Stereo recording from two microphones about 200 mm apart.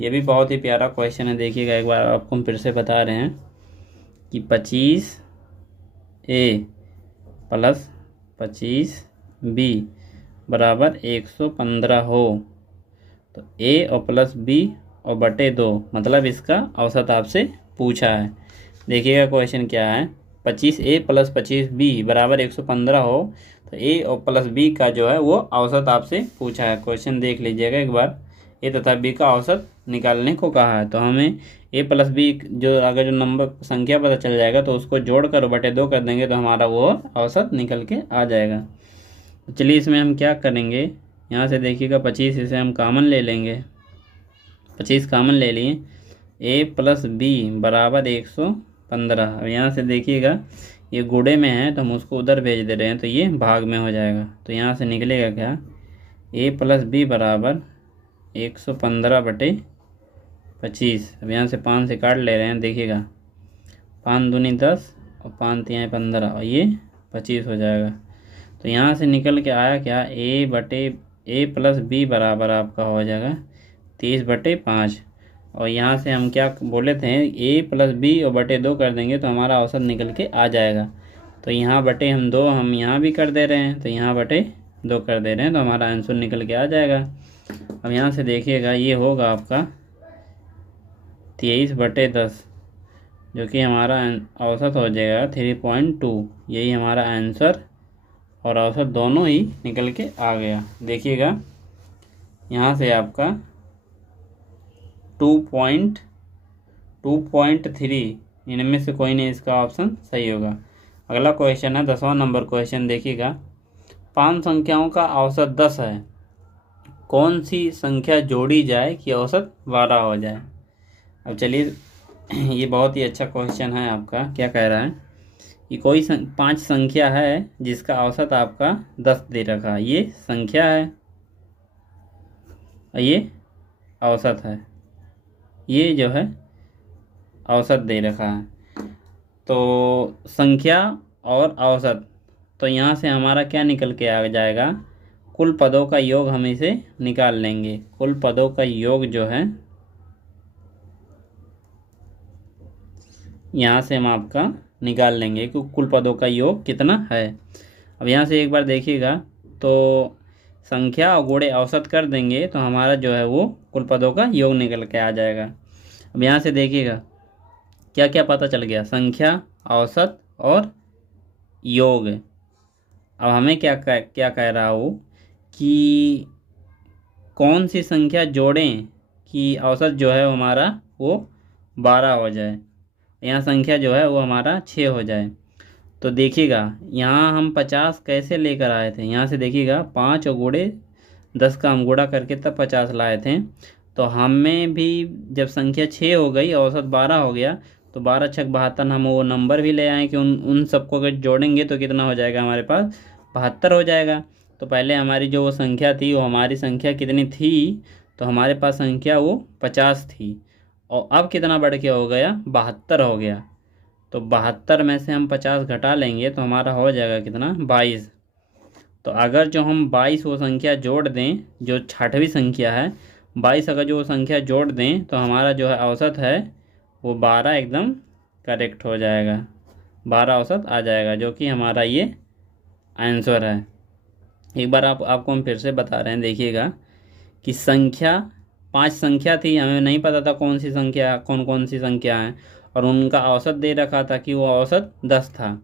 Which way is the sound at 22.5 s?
30° right (ahead or behind).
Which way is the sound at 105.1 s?
30° right (ahead or behind).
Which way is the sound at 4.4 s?
45° right (ahead or behind).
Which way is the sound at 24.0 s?
30° right (ahead or behind).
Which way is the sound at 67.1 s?
40° right (ahead or behind).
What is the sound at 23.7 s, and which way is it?
Speech, 50° right (ahead or behind).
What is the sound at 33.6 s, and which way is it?
Speech, 55° right (ahead or behind).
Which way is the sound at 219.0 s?
45° right (ahead or behind).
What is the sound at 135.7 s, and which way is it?
Speech, 40° right (ahead or behind).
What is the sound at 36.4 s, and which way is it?
Speech, 50° right (ahead or behind).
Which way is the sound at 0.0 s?
45° right (ahead or behind).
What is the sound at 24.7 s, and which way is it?
Speech, 30° right (ahead or behind).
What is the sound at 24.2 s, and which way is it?
Speech, 50° right (ahead or behind).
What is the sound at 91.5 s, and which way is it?
Speech, 40° right (ahead or behind).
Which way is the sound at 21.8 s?
50° right (ahead or behind).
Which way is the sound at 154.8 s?
50° right (ahead or behind).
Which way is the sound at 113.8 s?
45° right (ahead or behind).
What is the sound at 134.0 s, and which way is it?
Speech, 40° right (ahead or behind).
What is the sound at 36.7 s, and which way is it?
Speech, 35° right (ahead or behind).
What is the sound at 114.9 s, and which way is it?
Speech, 45° right (ahead or behind).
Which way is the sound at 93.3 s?
40° right (ahead or behind).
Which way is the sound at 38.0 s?
40° right (ahead or behind).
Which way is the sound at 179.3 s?
45° right (ahead or behind).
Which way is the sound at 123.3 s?
50° right (ahead or behind).